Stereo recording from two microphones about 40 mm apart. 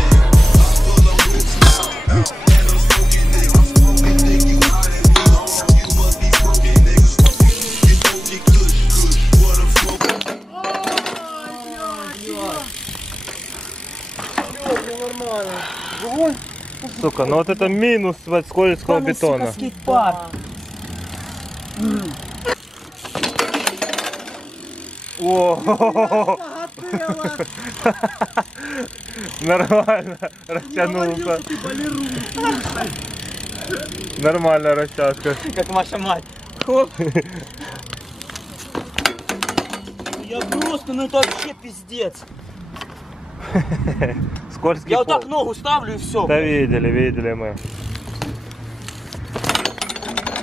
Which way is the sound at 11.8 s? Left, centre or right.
Centre.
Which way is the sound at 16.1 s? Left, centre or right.
Centre.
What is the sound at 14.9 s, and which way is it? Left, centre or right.
Vehicle, left.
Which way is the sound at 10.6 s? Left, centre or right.
Centre.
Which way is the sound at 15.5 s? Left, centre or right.
Centre.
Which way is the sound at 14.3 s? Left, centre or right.
Centre.